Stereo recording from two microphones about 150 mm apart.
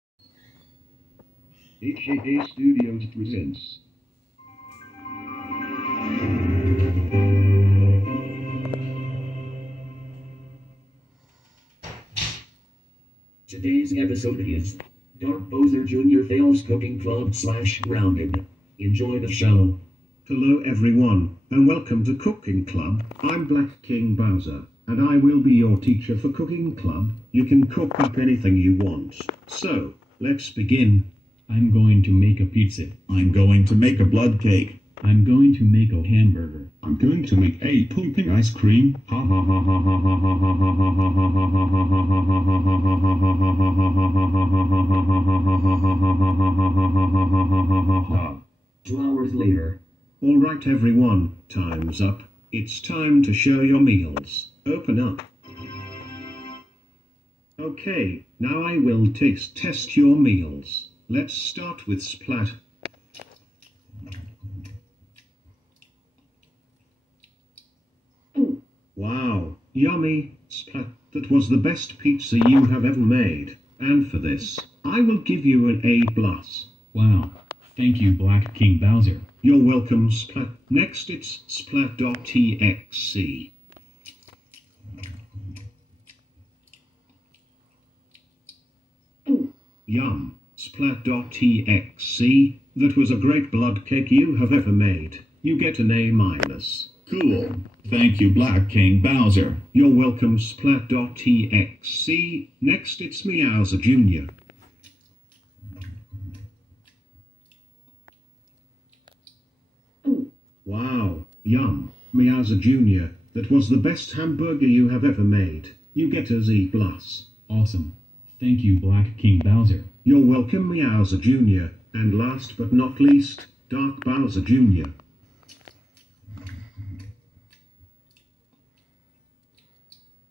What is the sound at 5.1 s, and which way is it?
Music, 40° left (ahead or behind).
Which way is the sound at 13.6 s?
40° left (ahead or behind).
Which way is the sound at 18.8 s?
45° left (ahead or behind).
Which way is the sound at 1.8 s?
40° left (ahead or behind).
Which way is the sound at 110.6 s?
35° left (ahead or behind).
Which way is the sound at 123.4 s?
70° right (ahead or behind).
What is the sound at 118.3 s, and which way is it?
A man's voice, 35° left (ahead or behind).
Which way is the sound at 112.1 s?
40° left (ahead or behind).